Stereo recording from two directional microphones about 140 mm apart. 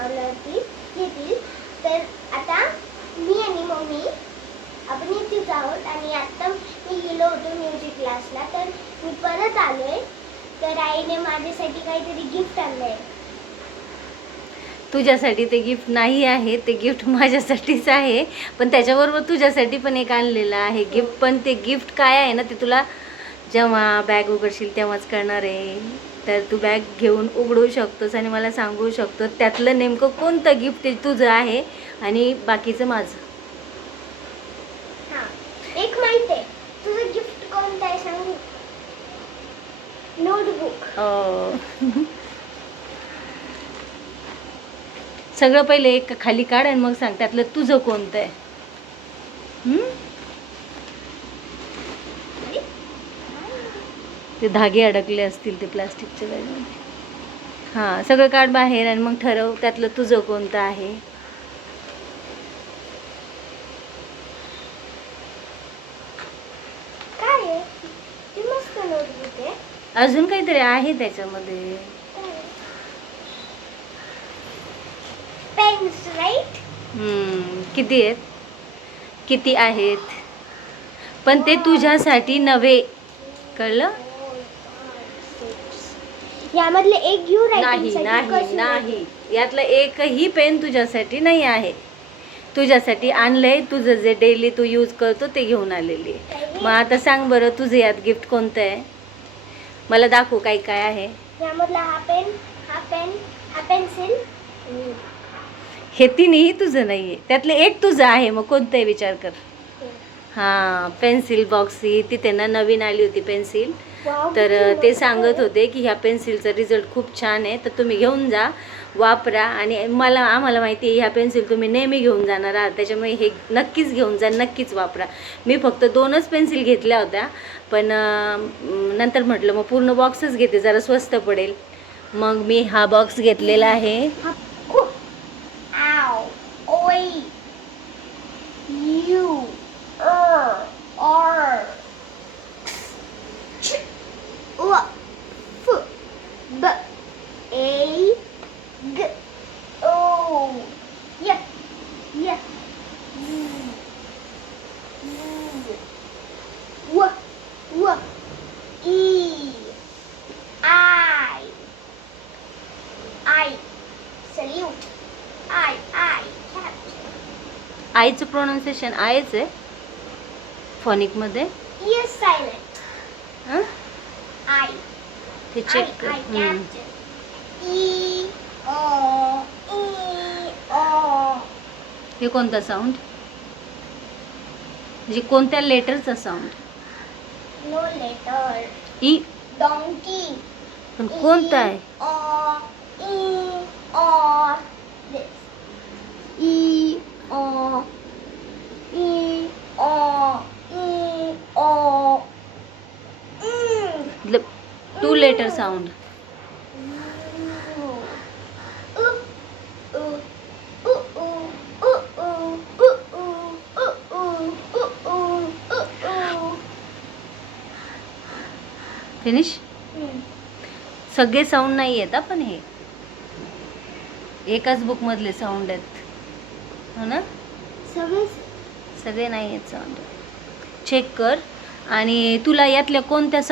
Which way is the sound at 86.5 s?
30° right (ahead or behind).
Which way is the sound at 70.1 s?
5° right (ahead or behind).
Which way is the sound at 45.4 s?
Centre (ahead or behind).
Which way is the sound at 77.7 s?
Centre (ahead or behind).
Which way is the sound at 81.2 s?
5° left (ahead or behind).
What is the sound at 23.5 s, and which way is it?
Speech, 5° left (ahead or behind).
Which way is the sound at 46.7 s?
5° left (ahead or behind).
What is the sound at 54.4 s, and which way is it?
A woman's voice, centre (ahead or behind).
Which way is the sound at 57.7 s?
5° right (ahead or behind).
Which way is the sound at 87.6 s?
Centre (ahead or behind).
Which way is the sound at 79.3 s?
5° left (ahead or behind).